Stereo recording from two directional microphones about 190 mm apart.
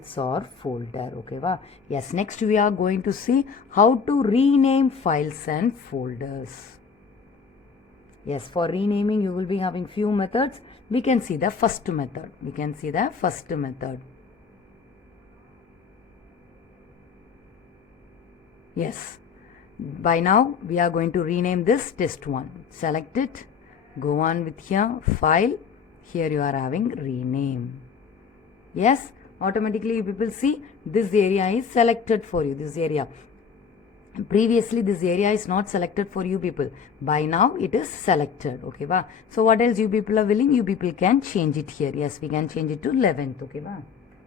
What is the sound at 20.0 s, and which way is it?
Speech, 45° left (ahead or behind).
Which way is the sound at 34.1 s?
45° left (ahead or behind).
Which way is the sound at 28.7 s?
40° left (ahead or behind).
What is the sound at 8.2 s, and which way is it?
Speech, 30° left (ahead or behind).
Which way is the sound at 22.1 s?
45° left (ahead or behind).